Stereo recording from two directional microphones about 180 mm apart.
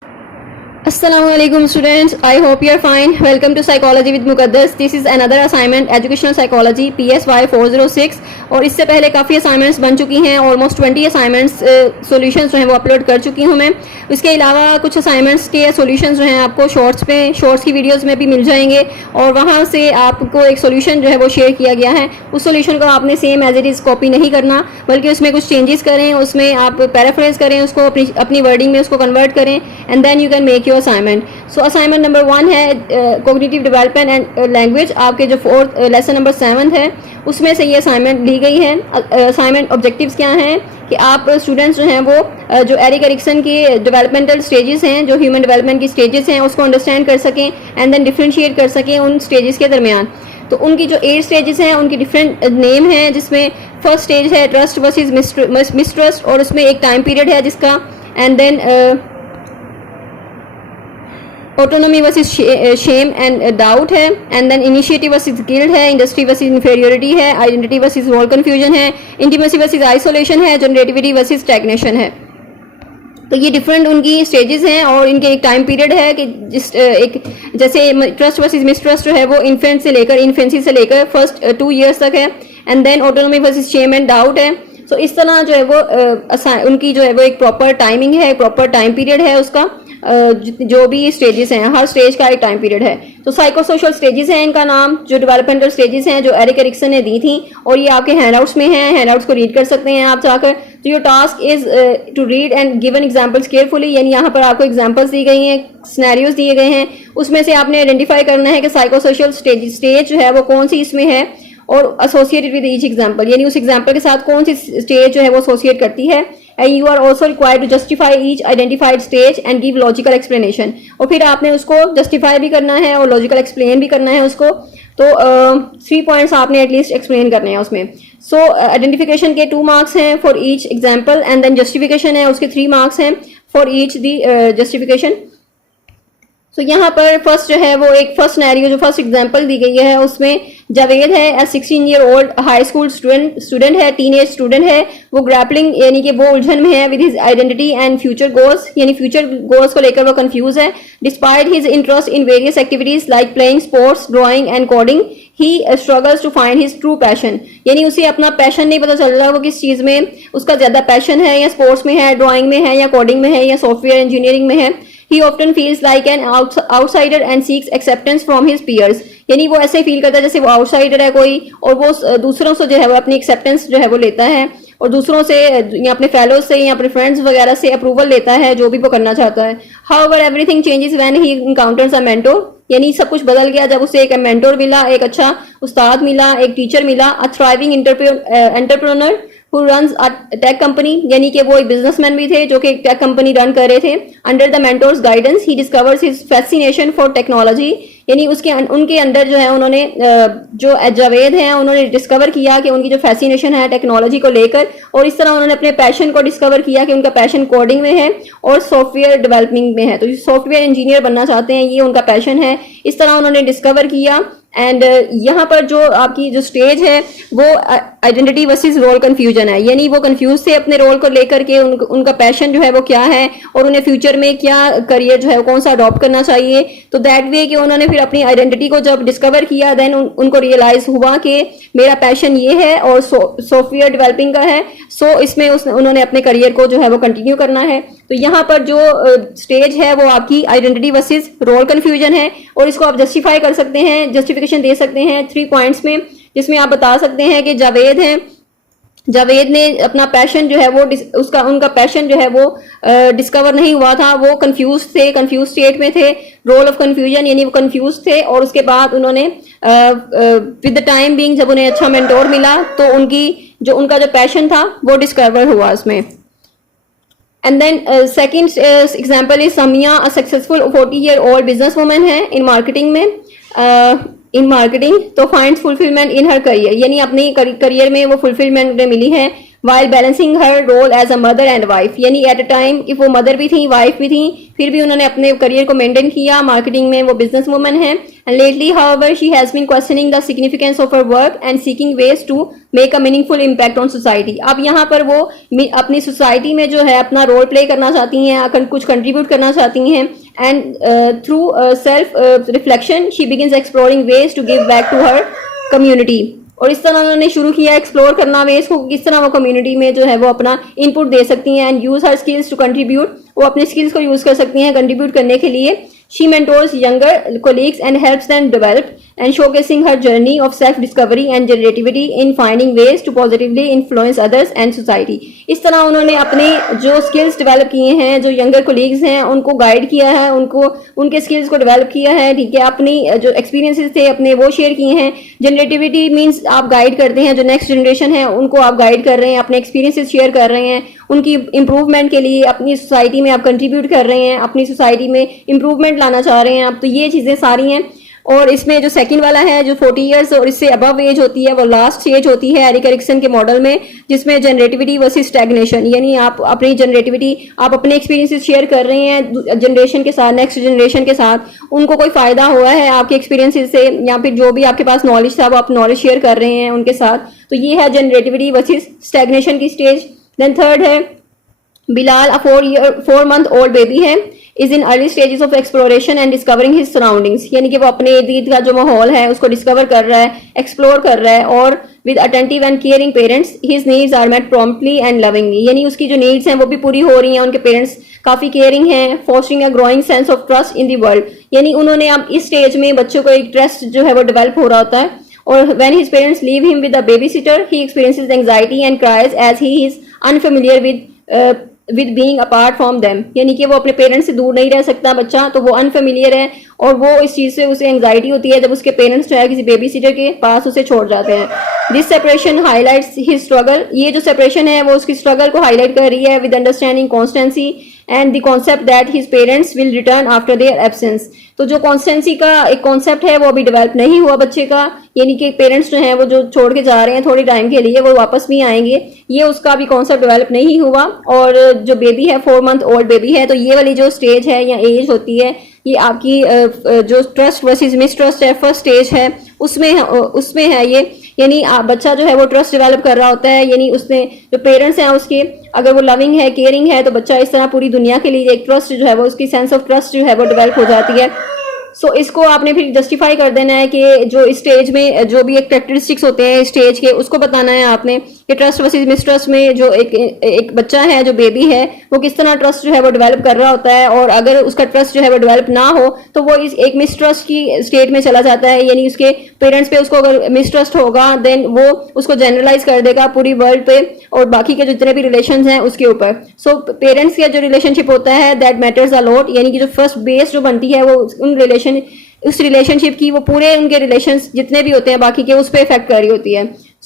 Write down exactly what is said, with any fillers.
Assalamualaikum students, I hope you are fine. Welcome to Psychology with Muqaddas. This is another assignment, Educational Psychology P S Y four oh six. और इससे पहले काफ़ी assignments बन चुकी हैं, almost twenty assignments solutions जो हैं वो अपलोड कर चुकी हूँ मैं। इसके अलावा कुछ असाइनमेंट्स के सॉल्यूशंस जो हैं आपको शॉर्ट्स पे शॉर्ट्स की वीडियोस में भी मिल जाएंगे और वहाँ से आपको एक सॉल्यूशन जो है वो शेयर किया गया है। उस सॉल्यूशन को आपने same as it is copy नहीं करना, बल्कि उसमें कुछ चेंजेस करें, उसमें आप पैराफ्रेज करें, उसको अपनी अपनी वर्डिंग में उसको कन्वर्ट करें and then you can make your assignment. So assignment number one है कॉग्निटिव डेवलपमेंट एंड लैंग्वेज, आपके जो फोर्थ लेसन नंबर सेवन है उसमें से ये असाइनमेंट ली गई है। असाइनमेंट ऑब्जेक्टिव्स क्या हैं कि आप स्टूडेंट्स जो हैं वो जो एरिक एरिक्सन की डेवलपमेंटल स्टेजेस हैं, जो ह्यूमन डेवलपमेंट की स्टेजेस हैं, उसको अंडरस्टैंड कर सकें एंड देन डिफ्रेंशिएट कर सकें उन स्टेजेस के दरमियान। तो उनकी जो एट स्टेजेस हैं उनकी डिफरेंट नेम हैं, जिसमें फर्स्ट स्टेज है ट्रस्ट वर्सेस मिसट्रस्ट और उसमें एक टाइम पीरियड है जिसका, and then autonomy versus shame and doubt है, and then initiative versus guilt है, इंडस्ट्री वर्सेस इन्फीरियरिटी है, आइडेंटिटी वर्सेस रोल कंफ्यूजन है, इंटीमेसी वर्सेस आइसोलेशन है, जनरेटिविटी वर्सेस स्टैग्नेशन है। तो ये डिफरेंट उनकी स्टेजेस हैं और इनके एक टाइम पीरियड है कि जिस एक जैसे ट्रस्ट वर्सेस मिसट्रस्ट जो है वो इन्फेंट से लेकर इन्फेंसी से लेकर फर्स्ट टू ईयर्स तक है, and then autonomy versus shame and doubt है। सो so, इस तरह जो है वो uh, उनकी जो है वो एक प्रॉपर टाइमिंग है, प्रॉपर टाइम पीरियड है उसका, uh, जो भी स्टेजेस हैं हर स्टेज का एक टाइम पीरियड है। तो साइकोसोशल स्टेजेस हैं इनका नाम, जो डेवलपमेंटल स्टेजेस हैं जो एरिक एरिक्सन ने दी थी, और ये आपके हैंडआउट्स में हैं, हैंडआउट्स को रीड कर सकते हैं आप जाकर। तो your task is to read and given examples carefully, यानी यहाँ पर आपको एग्जाम्पल्स दी गई हैं, सिनेरियोज दिए गए हैं, उसमें से आपने आइडेंटिफाई करना है कि साइकोसोशल स्टेज स्टेज जो है वो कौन सी इसमें है और एसोसिएटेड विद ईच एग्जाम्पल, यानी उस एग्जाम्पल के साथ कौन सी स्टेज जो है वो एसोसिएट करती है। And you are also required to justify each identified stage and give logical explanation, और फिर आपने उसको जस्टिफाई भी करना है और लॉजिकल एक्सप्लेन भी करना है उसको। तो थ्री पॉइंट्स आपने एटलीस्ट एक्सप्लेन करने हैं उसमें। सो आइडेंटिफिकेशन के टू मार्क्स हैं for each example, and then justification है उसके थ्री मार्क्स हैं for each the justification. So so, यहाँ पर फर्स्ट जो है वो एक फर्स्ट सिनेरियो जो फर्स्ट एग्जांपल दी गई है उसमें जावेद है, A sixteen year old high school student student है, टीन एज स्टूडेंट है, वो ग्रैपलिंग यानी कि वो उलझन में है with his identity and future goals, यानी फ्यूचर गोल्स को लेकर वो कंफ्यूज है। Despite his interest in various activities like playing sports, drawing and coding, he struggles to find his true passion, यानी उसे अपना पैशन नहीं पता चल रहा वो किस चीज में उसका ज्यादा पैशन है, या स्पोर्ट्स में है, ड्राइंग में है, या कोडिंग में है, या सॉफ्टवेयर इंजीनियरिंग में है। He often feels like an outsider and seeks acceptance from his peers, यानी वो ऐसे फील करता है जैसे वो आउटसाइडर है कोई, और वो दूसरों से जो है वो अपनी एक्सेप्टेंस जो है वो लेता है, और दूसरों से या अपने फेलोज से या अपने फ्रेंड्स वगैरह से अप्रूवल लेता है जो भी वो करना चाहता है। However, everything changes when he encounters a mentor, यानी सब कुछ बदल गया जब उसे एक मेंटोर मिला, एक अच्छा उस्ताद मिला, एक टीचर मिला, a thriving entrepreneur who runs a tech company, यानी कि वो एक बिजनेसमैन भी थे जो कि एक टेक कंपनी रन कर रहे थे। Under the mentors guidance he discovers his fascination for technology, यानी उसके उनके अंदर जो है उन्होंने जो जावेद हैं उन्होंने डिस्कवर किया कि उनकी जो फैसिनेशन है टेक्नोलॉजी को लेकर, और इस तरह उन्होंने अपने पैशन को डिस्कवर किया कि उनका पैशन कोडिंग में है और सॉफ्टवेयर डेवलपिंग में है, तो सॉफ्टवेयर इंजीनियर बनना चाहते हैं, ये उनका पैशन है। इस तरह उन्होंने डिस्कवर किया। एंड uh, यहाँ पर जो आपकी जो स्टेज है वो आइडेंटिटी वर्सेस रोल कंफ्यूजन है, यानी वो कंफ्यूज थे अपने रोल को लेकर के, उन, उनका पैशन जो है वो क्या है और उन्हें फ्यूचर में क्या करियर जो है कौन सा अडॉप्ट करना चाहिए। तो दैट वे कि उन्होंने फिर अपनी आइडेंटिटी को जब डिस्कवर किया देन उन, उनको रियलाइज हुआ कि मेरा पैशन ये है और सॉफ्टवेयर डेवलपिंग का है, सो इसमें उस, उन्होंने अपने करियर को जो है वो कंटिन्यू करना है। तो यहाँ पर जो स्टेज है वो आपकी आइडेंटिटी वर्सेस रोल कंफ्यूजन है, और इसको आप जस्टिफाई कर सकते हैं, जस्टिफिकेशन दे सकते हैं थ्री पॉइंट्स में, जिसमें आप बता सकते हैं कि जावेद हैं जावेद ने अपना पैशन जो है वो उसका उनका पैशन जो है वो डिस्कवर नहीं हुआ था, वो कंफ्यूज थे, कंफ्यूज स्टेट में थे, रोल ऑफ कंफ्यूजन, यानी वो कंफ्यूज थे। और उसके बाद उन्होंने विद द टाइम बीइंग जब उन्हें अच्छा मेंटोर मिला तो उनकी जो उनका जो पैशन था वो डिस्कवर हुआ उसमें। And then second example is Samiya, a successful forty year old business woman है इन मार्केटिंग में uh, इन मार्केटिंग तो फाइंड्स फुलफिलमेंट इन हर करियर, यानी अपनी करियर में वो फुलफिलमेंट उन्हें मिली है while balancing her role as a mother and wife, यानी एट अ टाइम कि वो मदर भी थी वाइफ भी थी, फिर भी उन्होंने अपने करियर को मेंटेन किया। मार्केटिंग में वो बिजनेस वुमन है। And lately however she has been questioning the significance of her work and seeking ways to make a meaningful impact on society. अब यहाँ पर वो अपनी सोसाइटी में जो है अपना रोल प्ले करना चाहती हैं, कुछ कंट्रीब्यूट करना चाहती हैं। And through self reflection she begins exploring ways to give back to her community. और इस तरह उन्होंने शुरू किया एक्सप्लोर करना वेज को, किस तरह वो कम्युनिटी में जो है वो अपना इनपुट दे सकती हैं। And use her skills to contribute, वो अपने स्किल्स को यूज कर सकती हैं कंट्रीब्यूट करने के लिए। She mentors younger colleagues and helps them develop and showcasing her journey of self discovery and generativity in finding ways to positively influence others and society. इस तरह उन्होंने अपने जो स्किल्स डेवलप किए हैं, जो यंगर कोलीग्स हैं उनको गाइड किया है, उनको उनके स्किल्स को डेवलप किया है, ठीक है, अपनी जो एक्सपीरियंसेस थे अपने वो शेयर किए हैं। जनरेटिविटी मीन्स आप गाइड करते हैं, जो नेक्स्ट जनरेशन है उनको आप गाइड कर रहे हैं, अपने एक्सपीरियंसेस शेयर कर रहे हैं, उनकी इंप्रूवमेंट के लिए अपनी सोसाइटी में आप कंट्रीब्यूट कर रहे हैं, अपनी सोसाइटी में इंप्रूवमेंट लाना चाह रहे हैं आप। तो ये चीजें सारी हैं। और इसमें जो सेकंड वाला है जो फोर्टी इयर्स और इससे अबव एज होती है वो लास्ट स्टेज होती है एरिक एरिक्सन के मॉडल में, जिसमें जनरेटिविटी वर्सेस स्टैग्नेशन, यानी आप अपनी जनरेटिविटी आप अपने एक्सपीरियंसेस शेयर कर रहे हैं जनरेशन के साथ, नेक्स्ट जनरेशन के साथ, उनको कोई फायदा हुआ है आपके एक्सपीरियंसेस से या फिर जो भी आपके पास नॉलेज था वो आप नॉलेज शेयर कर रहे हैं उनके साथ। तो ये है जनरेटिविटी वर्सेस स्टैग्नेशन की स्टेज। देन थर्ड है बिलाल, अ four year four month old baby है, is in early stages of exploration and discovering his surroundings, यानी कि वो अपने इर्द गिर्द का जो माहौल है उसको डिस्कवर कर रहा है, एक्सप्लोर कर रहा है। और with attentive and caring parents his needs are met promptly and lovingly, यानी उसकी जो नीड्स हैं वो भी पूरी हो रही हैं, उनके पेरेंट्स काफी केयरिंग हैं। Fostering a growing sense of trust in the world, यानी उन्होंने अब इस स्टेज में बच्चों को एक ट्रस्ट जो है वो डेवलप हो रहा होता है। और when his parents leave him with a babysitter, he experiences anxiety and cries as he is unfamiliar with uh, with being apart from them, यानी कि वो अपने पेरेंट्स से दूर नहीं रह सकता बच्चा, तो वो अनफेमिलियर है और वो इस चीज से उसे एंजाइटी होती है जब उसके पेरेंट्स जो है किसी बेबी सिटर के पास उसे छोड़ जाते हैं। This separation highlights his struggle, ये जो सेपरेशन है वो उसकी स्ट्रगल को हाईलाइट कर रही है। With understanding constituency and the concept that his parents will return after their absence, तो जो कॉन्स्टेंसी का एक कॉन्सेप्ट है वो अभी डेवलप नहीं हुआ बच्चे का, यानी कि पेरेंट्स जो हैं वो जो छोड़ के जा रहे हैं थोड़ी टाइम के लिए वो वापस भी आएंगे, ये उसका भी कॉन्सेप्ट डेवलप नहीं हुआ। और जो बेबी है फोर मंथ ओल्ड बेबी है, तो ये वाली जो स्टेज है या एज होती है ये आपकी जो ट्रस्ट वर्सेस मिसट्रस्ट है फर्स्ट स्टेज है उसमें है, उसमें है ये, यानी बच्चा जो है वो ट्रस्ट डेवलप कर रहा होता है, यानी उसने जो पेरेंट्स हैं उसके अगर वो लविंग है केयरिंग है तो बच्चा इस तरह पूरी दुनिया के लिए एक ट्रस्ट जो है वो उसकी सेंस ऑफ ट्रस्ट जो है वो डेवलप हो जाती है। सो so, इसको आपने फिर जस्टिफाई कर देना है कि जो इस स्टेज में जो भी एक कैरेक्टरिस्टिक्स होते हैं स्टेज के उसको बताना है आपने कि ट्रस्ट वर्सेस मिसट्रस्ट में जो एक एक बच्चा है जो बेबी है वो किस तरह ट्रस्ट जो है वो डेवलप कर रहा होता है, और अगर उसका ट्रस्ट जो है वो डेवलप ना हो तो वो इस एक मिसट्रस्ट की स्टेट में चला जाता है, यानी उसके पेरेंट्स पे उसको अगर मिसट्रस्ट होगा देन वो उसको जनरलाइज कर देगा पूरी वर्ल्ड पे और बाकी के जितने भी रिलेशंस हैं उसके ऊपर। सो पेरेंट्स का जो रिलेशनशिप होता है दैट मैटर्स अ लॉट, यानी कि जो फर्स्ट बेस जो बनती है वो उन रिलेशन उस रिलेशनशिप की वो पूरे उनके रिलेशंस जितने भी होते हैं बाकी के उस पर इफेक्ट कर रही होती है।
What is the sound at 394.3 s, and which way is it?
A woman's voice, 35° left (ahead or behind).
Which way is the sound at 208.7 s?
40° left (ahead or behind).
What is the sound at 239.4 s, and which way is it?
A woman's voice, 45° left (ahead or behind).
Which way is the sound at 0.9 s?
55° left (ahead or behind).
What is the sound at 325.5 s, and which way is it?
A woman's voice, 35° left (ahead or behind).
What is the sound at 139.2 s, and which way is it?
Speech, 45° left (ahead or behind).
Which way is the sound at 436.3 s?
50° left (ahead or behind).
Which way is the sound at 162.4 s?
40° left (ahead or behind).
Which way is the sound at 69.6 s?
50° left (ahead or behind).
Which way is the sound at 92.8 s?
40° left (ahead or behind).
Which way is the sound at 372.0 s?
40° left (ahead or behind).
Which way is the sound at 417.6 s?
40° left (ahead or behind).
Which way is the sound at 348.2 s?
45° left (ahead or behind).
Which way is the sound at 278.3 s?
40° left (ahead or behind).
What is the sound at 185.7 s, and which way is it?
A woman's voice, 40° left (ahead or behind).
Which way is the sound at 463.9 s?
40° left (ahead or behind).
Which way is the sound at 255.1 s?
45° left (ahead or behind).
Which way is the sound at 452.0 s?
35° left (ahead or behind).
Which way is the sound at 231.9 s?
45° left (ahead or behind).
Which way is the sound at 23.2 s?
40° left (ahead or behind).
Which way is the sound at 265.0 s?
45° left (ahead or behind).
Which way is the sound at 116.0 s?
40° left (ahead or behind).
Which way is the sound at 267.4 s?
35° left (ahead or behind).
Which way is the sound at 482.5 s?
50° left (ahead or behind).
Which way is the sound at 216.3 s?
50° left (ahead or behind).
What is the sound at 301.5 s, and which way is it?
Speech, 40° left (ahead or behind).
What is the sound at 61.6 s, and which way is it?
Speech, 50° left (ahead or behind).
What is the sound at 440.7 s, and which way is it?
A woman's voice, 50° left (ahead or behind).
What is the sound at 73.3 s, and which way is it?
Speech, 45° left (ahead or behind).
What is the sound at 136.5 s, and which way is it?
Speech, 35° left (ahead or behind).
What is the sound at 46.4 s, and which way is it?
Speech, 45° left (ahead or behind).